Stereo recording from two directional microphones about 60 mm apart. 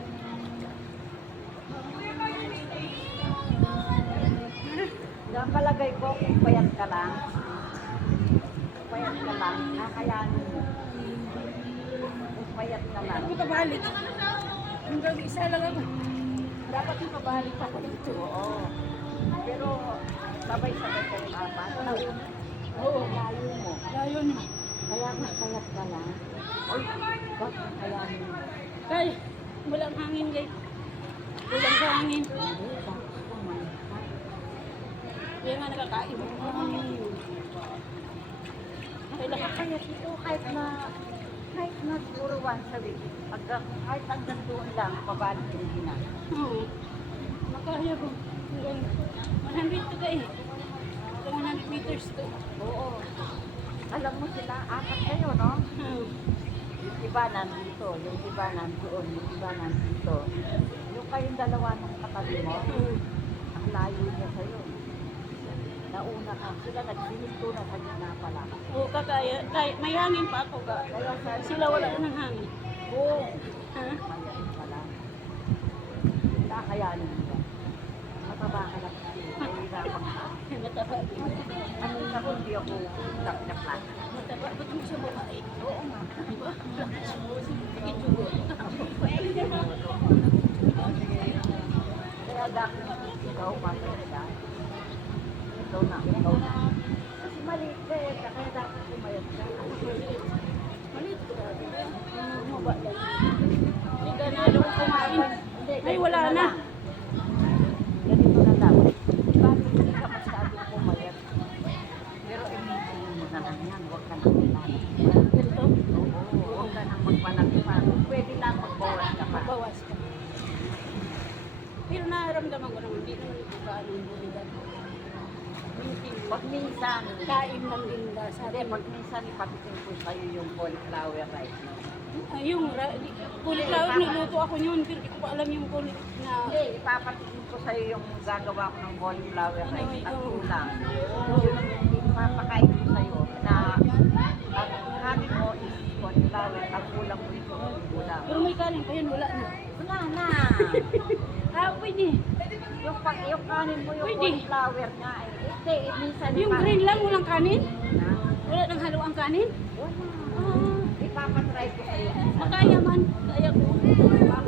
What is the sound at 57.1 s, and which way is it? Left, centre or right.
Speech, centre.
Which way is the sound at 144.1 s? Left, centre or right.
Left.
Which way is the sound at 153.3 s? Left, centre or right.
Centre.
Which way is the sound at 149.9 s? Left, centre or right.
Centre.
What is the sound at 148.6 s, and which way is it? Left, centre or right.
Chatter, centre.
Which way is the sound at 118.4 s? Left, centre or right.
Centre.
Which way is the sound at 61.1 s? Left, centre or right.
Centre.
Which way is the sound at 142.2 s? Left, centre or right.
Centre.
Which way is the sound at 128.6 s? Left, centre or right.
Centre.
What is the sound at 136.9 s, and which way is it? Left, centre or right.
Speech, centre.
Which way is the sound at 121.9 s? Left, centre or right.
Centre.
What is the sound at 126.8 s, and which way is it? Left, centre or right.
Speech, centre.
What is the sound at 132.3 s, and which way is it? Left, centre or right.
Speech, centre.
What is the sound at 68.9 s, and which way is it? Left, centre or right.
A woman's voice, centre.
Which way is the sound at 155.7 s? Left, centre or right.
Centre.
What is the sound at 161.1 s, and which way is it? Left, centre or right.
Speech, centre.